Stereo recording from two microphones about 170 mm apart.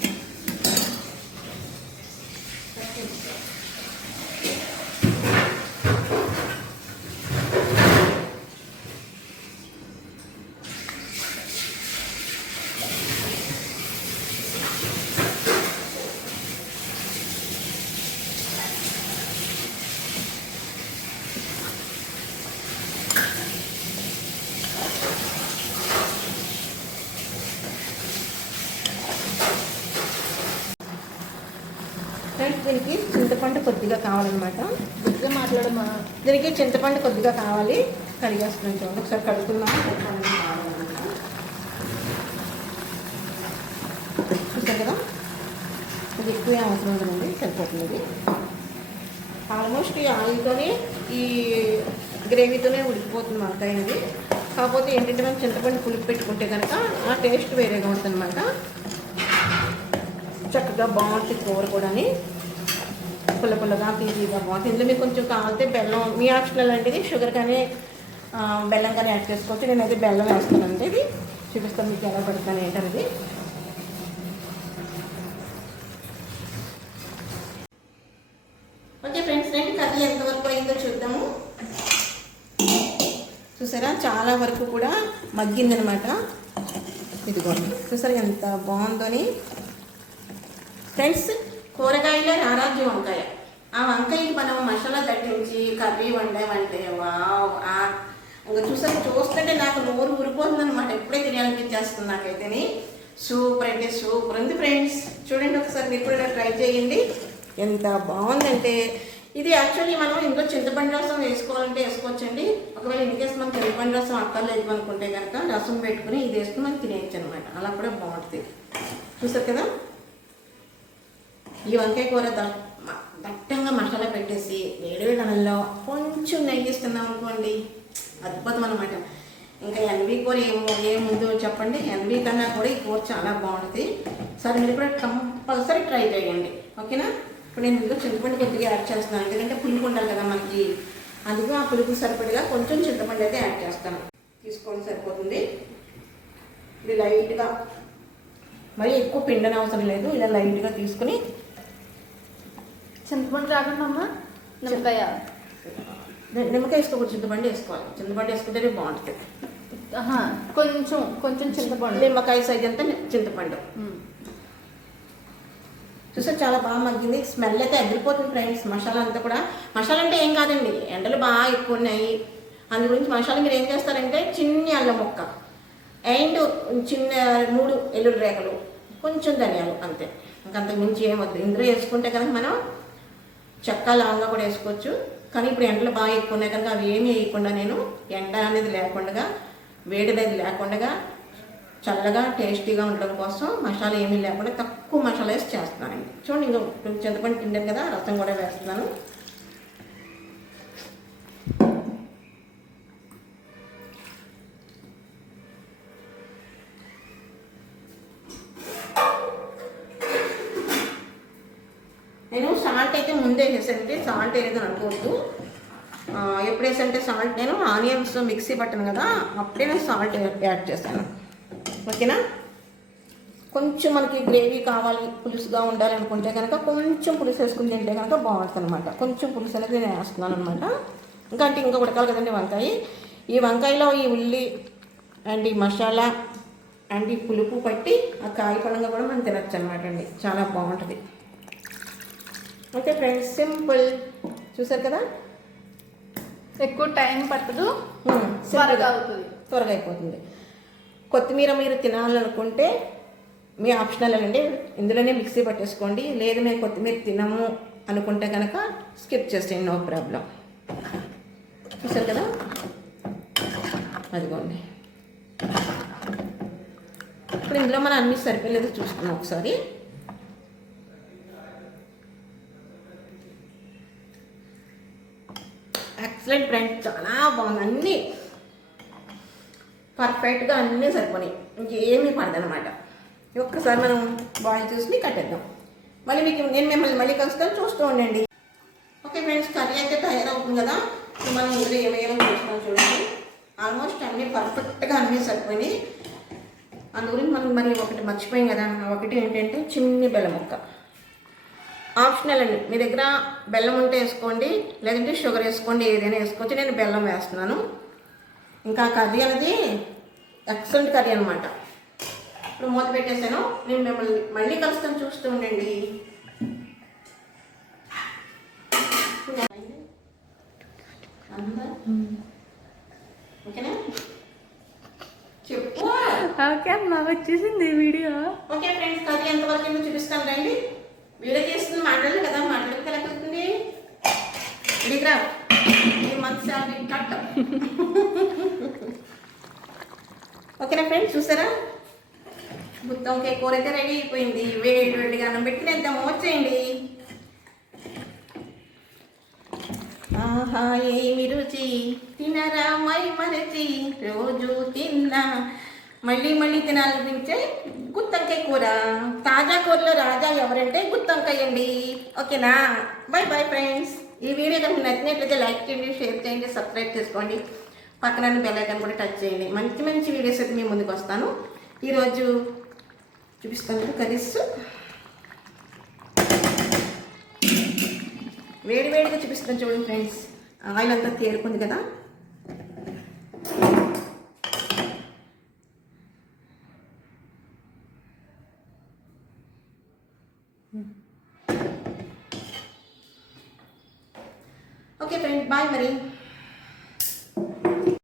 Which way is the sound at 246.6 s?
10° left (ahead or behind).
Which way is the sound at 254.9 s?
10° left (ahead or behind).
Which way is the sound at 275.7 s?
5° left (ahead or behind).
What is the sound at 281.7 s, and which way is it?
A woman's voice, centre (ahead or behind).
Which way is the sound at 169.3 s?
Centre (ahead or behind).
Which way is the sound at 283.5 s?
10° right (ahead or behind).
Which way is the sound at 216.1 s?
10° left (ahead or behind).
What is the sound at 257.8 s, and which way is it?
A woman's voice, centre (ahead or behind).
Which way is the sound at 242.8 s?
15° right (ahead or behind).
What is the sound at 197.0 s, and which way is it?
A woman's voice, 5° left (ahead or behind).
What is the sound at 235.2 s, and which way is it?
Speech, centre (ahead or behind).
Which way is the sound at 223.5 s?
20° right (ahead or behind).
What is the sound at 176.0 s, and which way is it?
A woman's voice, centre (ahead or behind).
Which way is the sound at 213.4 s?
Centre (ahead or behind).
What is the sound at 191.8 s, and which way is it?
A woman's voice, centre (ahead or behind).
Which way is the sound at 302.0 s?
5° right (ahead or behind).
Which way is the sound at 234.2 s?
Centre (ahead or behind).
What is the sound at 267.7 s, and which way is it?
A woman's voice, centre (ahead or behind).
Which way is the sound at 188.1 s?
5° right (ahead or behind).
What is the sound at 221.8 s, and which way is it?
A woman's voice, centre (ahead or behind).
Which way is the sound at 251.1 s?
Centre (ahead or behind).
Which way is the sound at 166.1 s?
10° right (ahead or behind).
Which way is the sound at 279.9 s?
10° left (ahead or behind).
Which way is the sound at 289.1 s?
Centre (ahead or behind).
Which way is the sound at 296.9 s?
10° right (ahead or behind).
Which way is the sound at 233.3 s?
Centre (ahead or behind).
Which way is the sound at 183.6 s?
Centre (ahead or behind).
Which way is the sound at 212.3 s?
15° left (ahead or behind).